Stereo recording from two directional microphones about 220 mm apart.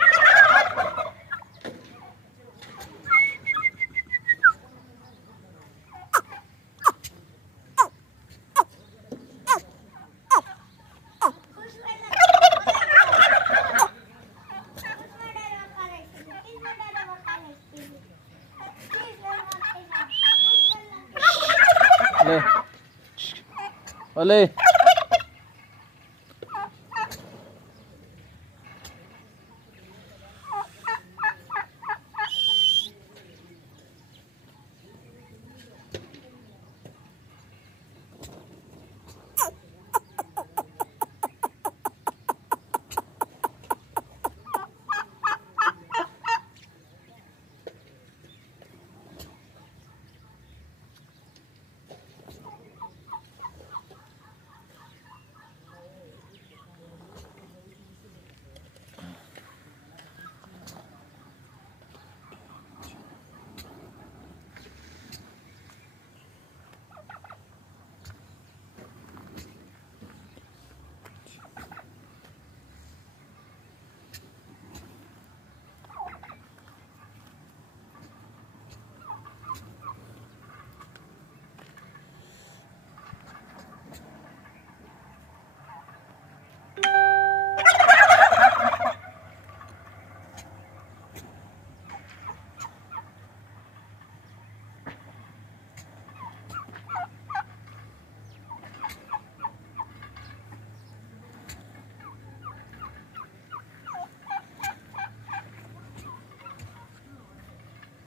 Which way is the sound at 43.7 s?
10° right (ahead or behind).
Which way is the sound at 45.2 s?
5° left (ahead or behind).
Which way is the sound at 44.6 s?
20° left (ahead or behind).